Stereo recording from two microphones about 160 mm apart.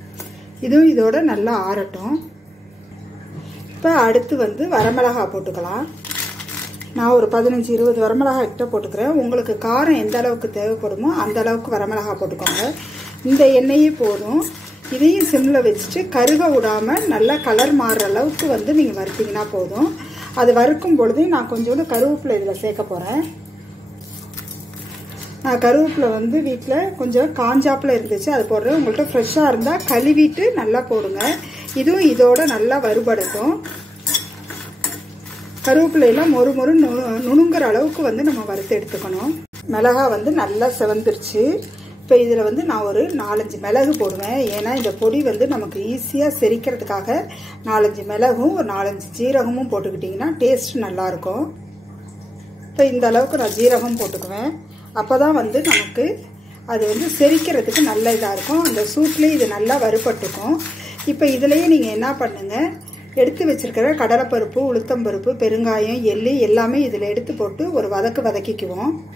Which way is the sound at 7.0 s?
Centre (ahead or behind).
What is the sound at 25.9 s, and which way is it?
A woman's voice, 20° right (ahead or behind).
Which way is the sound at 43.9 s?
10° left (ahead or behind).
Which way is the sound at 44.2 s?
Centre (ahead or behind).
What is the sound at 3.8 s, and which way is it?
Speech, centre (ahead or behind).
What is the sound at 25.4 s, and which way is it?
Speech, centre (ahead or behind).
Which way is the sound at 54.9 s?
Centre (ahead or behind).